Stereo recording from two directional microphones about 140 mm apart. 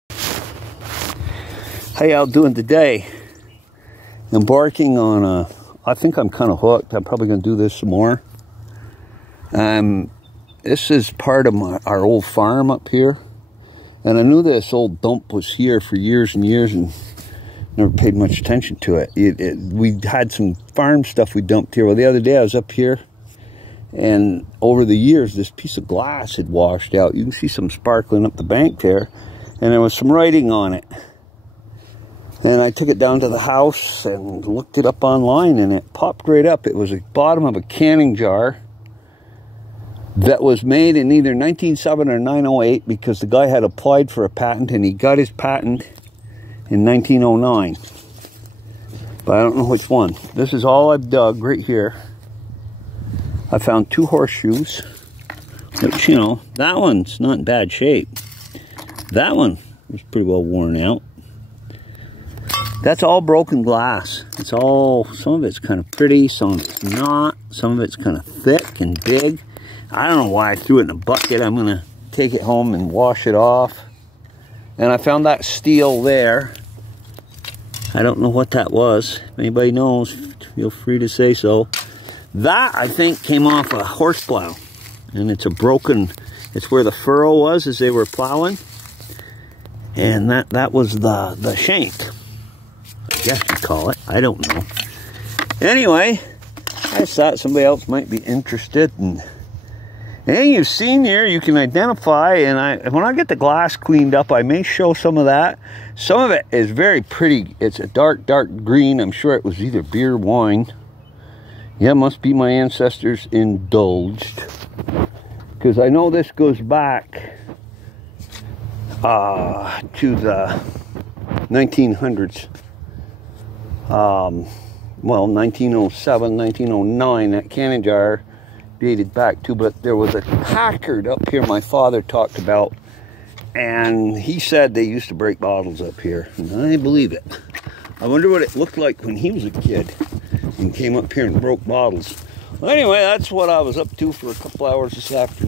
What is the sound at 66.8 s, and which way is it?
Speech, 25° left (ahead or behind).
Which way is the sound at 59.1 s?
40° left (ahead or behind).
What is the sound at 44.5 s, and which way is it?
Speech, 25° left (ahead or behind).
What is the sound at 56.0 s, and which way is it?
Speech, 45° left (ahead or behind).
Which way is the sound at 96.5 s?
35° left (ahead or behind).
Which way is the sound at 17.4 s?
40° left (ahead or behind).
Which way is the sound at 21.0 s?
90° left.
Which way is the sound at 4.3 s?
35° left (ahead or behind).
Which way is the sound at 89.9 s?
25° left (ahead or behind).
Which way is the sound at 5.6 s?
20° left (ahead or behind).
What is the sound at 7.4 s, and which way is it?
Speech, 45° left (ahead or behind).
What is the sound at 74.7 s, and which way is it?
Speech, 5° left (ahead or behind).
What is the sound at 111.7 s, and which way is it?
Speech, 35° left (ahead or behind).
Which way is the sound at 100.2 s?
20° left (ahead or behind).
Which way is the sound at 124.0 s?
50° left (ahead or behind).